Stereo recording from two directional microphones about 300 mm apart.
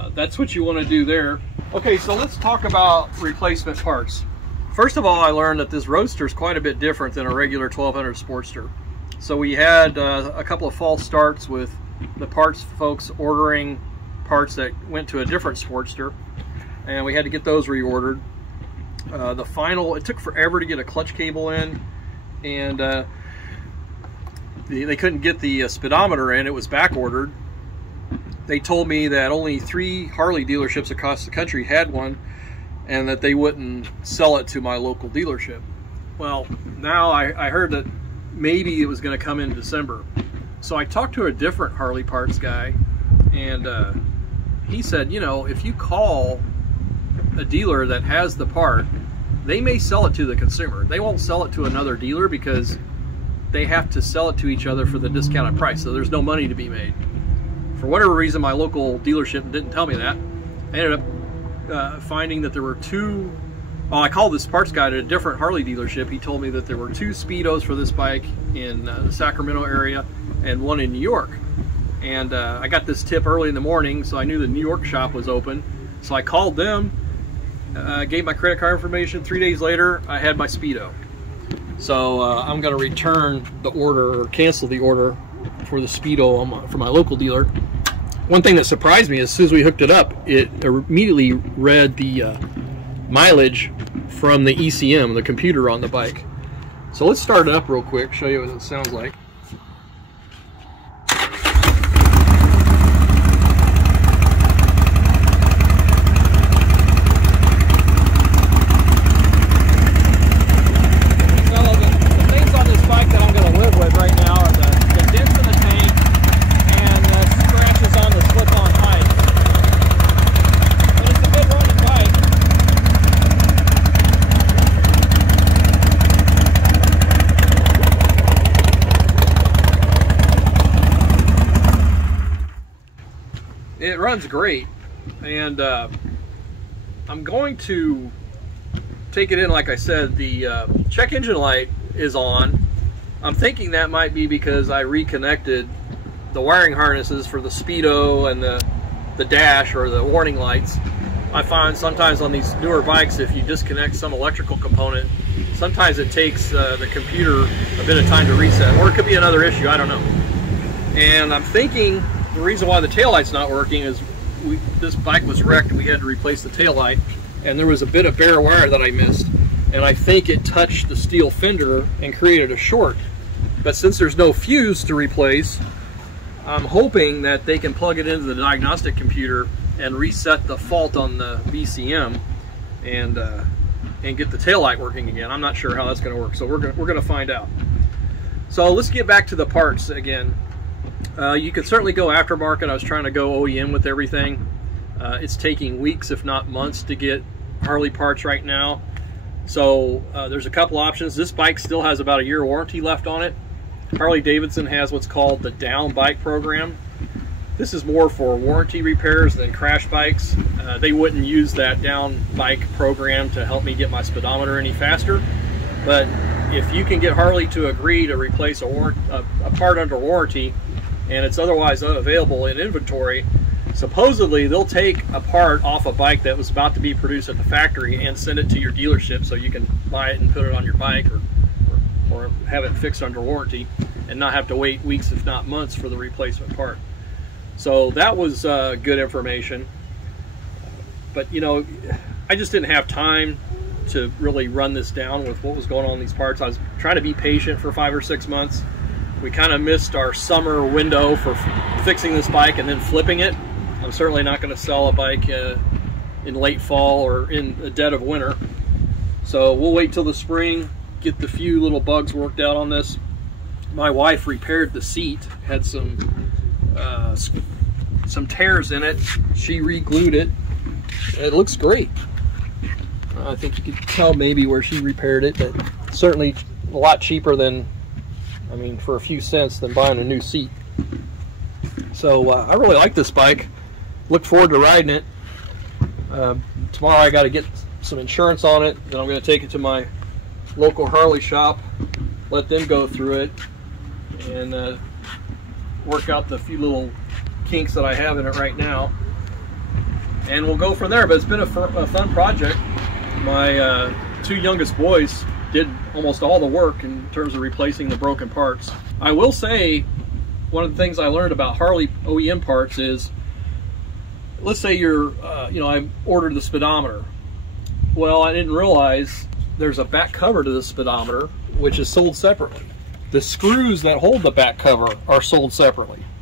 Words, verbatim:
Uh, that's what you want to do there. Okay, so let's talk about replacement parts. First of all, I learned that this Roadster is quite a bit different than a regular twelve hundred Sportster. So we had uh, a couple of false starts with the parts folks ordering parts that went to a different Sportster, and we had to get those reordered. Uh, the final, it took forever to get a clutch cable in, and uh, the, they couldn't get the uh, speedometer in. It was back ordered. They told me that only three Harley dealerships across the country had one, and that they wouldn't sell it to my local dealership. Well, now I, I heard that maybe it was going to come in December. So I talked to a different Harley parts guy, and uh, he said, you know, if you call a dealer that has the part, they may sell it to the consumer. They won't sell it to another dealer because they have to sell it to each other for the discounted price, so there's no money to be made. For whatever reason, my local dealership didn't tell me that. I ended up uh, finding that there were two, well, I called this parts guy at a different Harley dealership. He told me that there were two Speedos for this bike in uh, the Sacramento area and one in New York. And uh, I got this tip early in the morning, so I knew the New York shop was open. So I called them, uh, gave my credit card information. Three days later, I had my Speedo. So uh, I'm going to return the order or cancel the order for the Speedo on my, for my local dealer. One thing that surprised me, as soon as we hooked it up, it immediately read the uh, mileage from the E C M, the computer on the bike. So let's start it up real quick, show you what it sounds like. It runs great, and uh, I'm going to take it in. Like I said, the uh, check engine light is on. I'm thinking that might be because I reconnected the wiring harnesses for the Speedo and the, the dash or the warning lights. I find sometimes on these newer bikes, if you disconnect some electrical component, sometimes it takes uh, the computer a bit of time to reset, or it could be another issue, I don't know. And I'm thinking the reason why the taillight's not working is we, this bike was wrecked and we had to replace the taillight, and there was a bit of bare wire that I missed, and I think it touched the steel fender and created a short. But since there's no fuse to replace, I'm hoping that they can plug it into the diagnostic computer and reset the fault on the V C M and uh, and get the taillight working again. I'm not sure how that's going to work, so we're gonna, we're going to find out. So let's get back to the parts again. Uh, you can certainly go aftermarket. I was trying to go O E M with everything. Uh, it's taking weeks, if not months, to get Harley parts right now. So uh, there's a couple options. This bike still has about a year warranty left on it. Harley Davidson has what's called the Down Bike program. This is more for warranty repairs than crash bikes. Uh, they wouldn't use that Down Bike program to help me get my speedometer any faster. But if you can get Harley to agree to replace a, war a, a part under warranty and it's otherwise unavailable in inventory, supposedly they'll take a part off a bike that was about to be produced at the factory and send it to your dealership so you can buy it and put it on your bike, or, or, or have it fixed under warranty and not have to wait weeks, if not months, for the replacement part. So that was uh, good information. But you know, I just didn't have time to really run this down with what was going on in these parts. I was trying to be patient for five or six months. We kind of missed our summer window for fixing this bike and then flipping it. I'm certainly not going to sell a bike uh, in late fall or in the dead of winter. So we'll wait till the spring, get the few little bugs worked out on this. My wife repaired the seat, had some uh, some tears in it. She re-glued it. It looks great. I think you could tell maybe where she repaired it, but certainly a lot cheaper than, I mean, for a few cents than buying a new seat. So uh, I really like this bike. Look forward to riding it. Uh, tomorrow I got to get some insurance on it. Then I'm going to take it to my local Harley shop, let them go through it, and uh, work out the few little kinks that I have in it right now. And we'll go from there. But it's been a, a fun project. My uh, two youngest boys did almost all the work in terms of replacing the broken parts. I will say, one of the things I learned about Harley O E M parts is, let's say you're, uh, you know, I ordered the speedometer. Well, I didn't realize there's a back cover to the speedometer, which is sold separately. The screws that hold the back cover are sold separately.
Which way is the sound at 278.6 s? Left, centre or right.
Centre.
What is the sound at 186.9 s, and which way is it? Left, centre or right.
Speech, centre.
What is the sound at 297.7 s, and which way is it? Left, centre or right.
Speech, centre.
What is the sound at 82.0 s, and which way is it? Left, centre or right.
Speech, centre.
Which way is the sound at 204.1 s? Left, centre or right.
Centre.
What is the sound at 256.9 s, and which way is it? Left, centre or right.
Speech, centre.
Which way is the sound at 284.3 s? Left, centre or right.
Right.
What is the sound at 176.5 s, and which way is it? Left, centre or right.
Speech, centre.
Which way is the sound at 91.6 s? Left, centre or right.
Right.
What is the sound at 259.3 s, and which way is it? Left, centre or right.
Speech, centre.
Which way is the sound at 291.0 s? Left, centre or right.
Centre.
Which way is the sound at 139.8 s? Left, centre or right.
Centre.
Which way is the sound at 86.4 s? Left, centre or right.
Centre.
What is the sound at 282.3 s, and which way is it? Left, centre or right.
Speech, right.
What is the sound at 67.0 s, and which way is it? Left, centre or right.
Speech, centre.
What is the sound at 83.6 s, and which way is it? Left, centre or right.
Speech, right.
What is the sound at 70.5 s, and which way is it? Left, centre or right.
Speech, centre.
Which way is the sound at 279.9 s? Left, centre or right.
Centre.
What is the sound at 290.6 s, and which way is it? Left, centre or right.
Speech, right.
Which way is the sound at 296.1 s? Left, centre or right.
Centre.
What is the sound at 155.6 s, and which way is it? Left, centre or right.
Speech, centre.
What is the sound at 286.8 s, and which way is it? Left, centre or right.
Speech, right.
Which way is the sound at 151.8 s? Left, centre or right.
Centre.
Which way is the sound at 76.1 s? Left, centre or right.
Centre.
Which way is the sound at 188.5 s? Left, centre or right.
Centre.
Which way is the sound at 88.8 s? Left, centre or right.
Right.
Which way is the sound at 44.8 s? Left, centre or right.
Centre.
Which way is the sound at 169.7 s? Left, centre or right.
Centre.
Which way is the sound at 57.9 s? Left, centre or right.
Centre.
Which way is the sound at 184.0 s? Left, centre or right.
Centre.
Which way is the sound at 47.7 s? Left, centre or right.
Centre.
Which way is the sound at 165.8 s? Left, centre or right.
Centre.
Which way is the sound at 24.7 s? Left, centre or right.
Centre.